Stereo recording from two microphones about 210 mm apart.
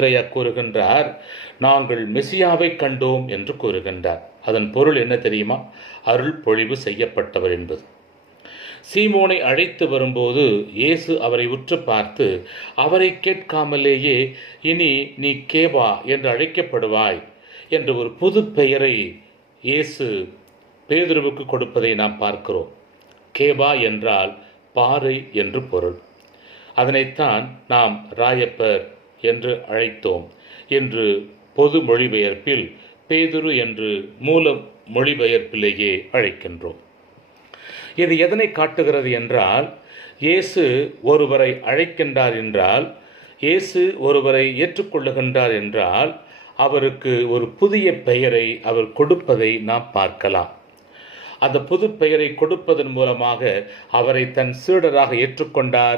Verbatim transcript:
கூறுகின்றார், நாங்கள் மெசியாவை கண்டோம் என்று கூறுகின்றார். அதன் பொருள் என்ன தெரியுமா? அருள் பொழிவு செய்யப்பட்டவர் என்பது. சீமோனை அழைத்து வரும்போது இயேசு அவரை உற்று பார்த்து, அவரை கேட்காமலேயே இனி நீ கேபா என்று அழைக்கப்படுவாய் என்று ஒரு புது பெயரை இயேசு பேதுருவுக்கு கொடுப்பதை நாம் பார்க்கிறோம். கேபா என்றால் பாறை என்று பொருள். அதனைத்தான் நாம் ராயப்பர் என்று அழைத்தோம். என்று பொது மொழிபெயர்ப்பில் பேதுரு என்று மூல மொழிபெயர்ப்பிலேயே அழைக்கின்றோம். இது எதனை காட்டுகிறது என்றால், இயேசு ஒருவரை அழைக்கின்றார் என்றால், இயேசு ஒருவரை ஏற்றுக்கொள்ளுகின்றார் என்றால், அவருக்கு ஒரு புதிய பெயரை அவர் கொடுப்பதை நாம் பார்க்கலாம். அந்த புது பெயரை கொடுப்பதன் மூலமாக அவரை தன் சீடராக ஏற்றுக்கொண்டார்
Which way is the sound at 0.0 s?
20° left (ahead or behind).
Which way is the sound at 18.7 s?
25° left (ahead or behind).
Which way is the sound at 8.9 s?
25° left (ahead or behind).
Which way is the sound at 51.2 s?
25° left (ahead or behind).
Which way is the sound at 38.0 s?
25° left (ahead or behind).